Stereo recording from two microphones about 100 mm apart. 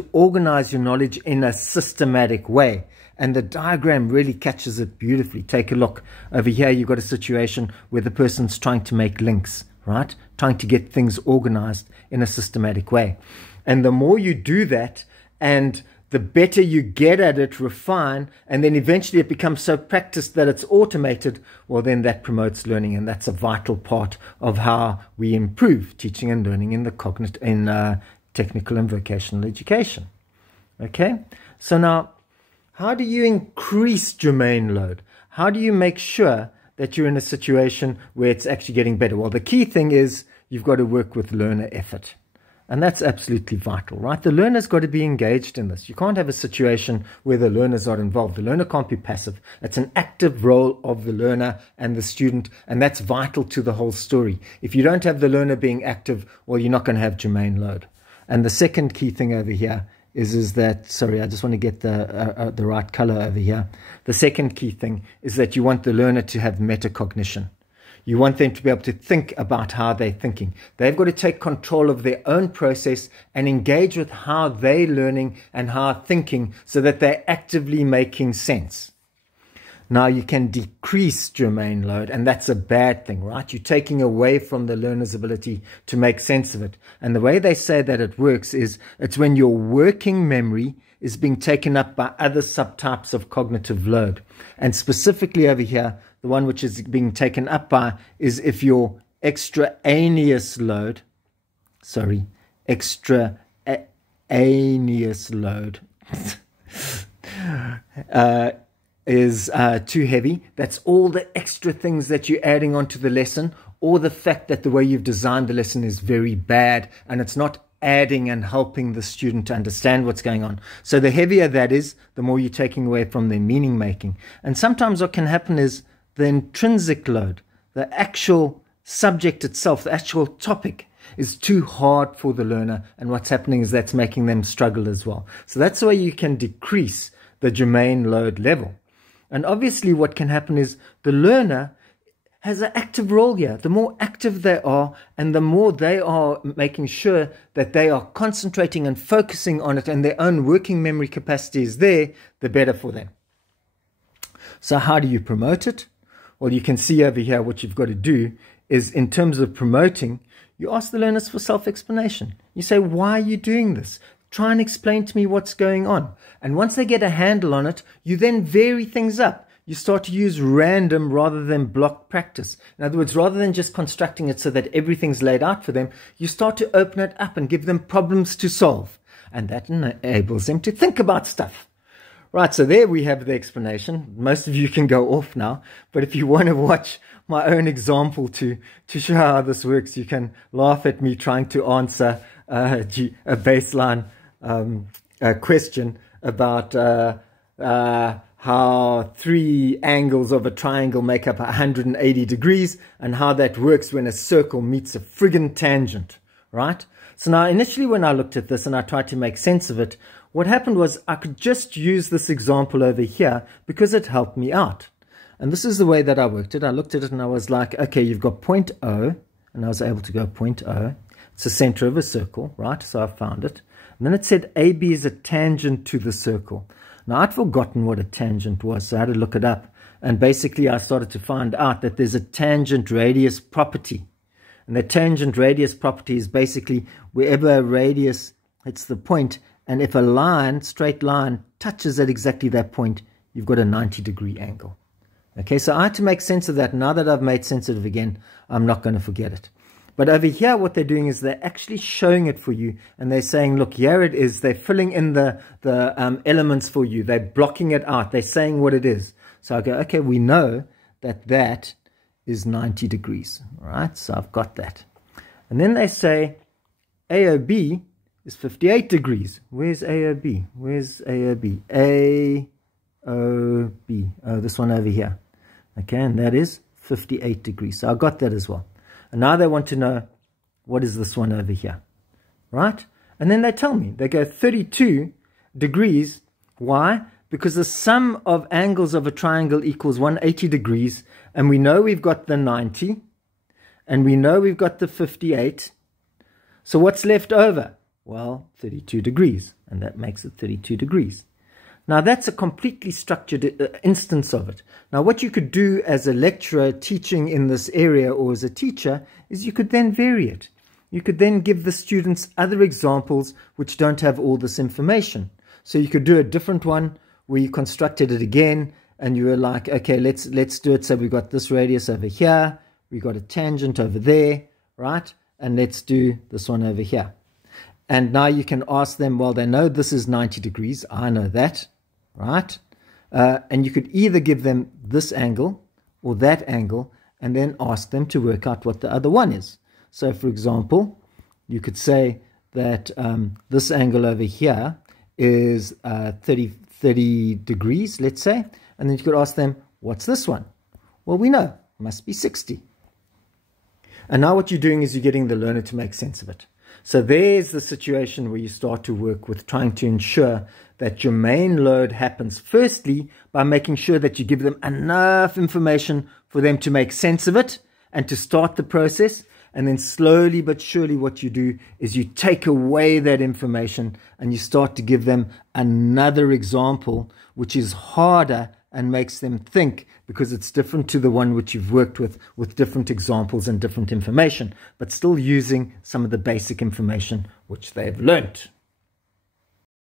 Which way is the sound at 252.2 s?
25° left (ahead or behind).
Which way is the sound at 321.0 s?
35° left (ahead or behind).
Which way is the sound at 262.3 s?
35° left (ahead or behind).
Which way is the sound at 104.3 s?
Centre (ahead or behind).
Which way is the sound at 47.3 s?
30° left (ahead or behind).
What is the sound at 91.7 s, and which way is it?
Speech, 10° left (ahead or behind).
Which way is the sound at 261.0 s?
45° left (ahead or behind).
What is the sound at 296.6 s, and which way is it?
Speech, 15° left (ahead or behind).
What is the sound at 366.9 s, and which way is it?
Speech, 10° left (ahead or behind).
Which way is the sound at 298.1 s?
10° left (ahead or behind).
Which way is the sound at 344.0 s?
40° left (ahead or behind).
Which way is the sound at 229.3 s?
25° left (ahead or behind).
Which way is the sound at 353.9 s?
30° left (ahead or behind).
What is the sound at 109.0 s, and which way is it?
Speech, centre (ahead or behind).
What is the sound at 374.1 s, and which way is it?
Speech, 35° left (ahead or behind).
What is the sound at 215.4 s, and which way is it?
Speech, 40° left (ahead or behind).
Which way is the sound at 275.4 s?
30° left (ahead or behind).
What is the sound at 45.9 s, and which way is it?
Speech, 15° left (ahead or behind).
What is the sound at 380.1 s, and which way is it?
Speech, 25° left (ahead or behind).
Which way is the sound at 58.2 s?
30° left (ahead or behind).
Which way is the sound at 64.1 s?
20° left (ahead or behind).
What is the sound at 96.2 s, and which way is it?
Speech, 15° left (ahead or behind).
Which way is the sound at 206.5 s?
30° left (ahead or behind).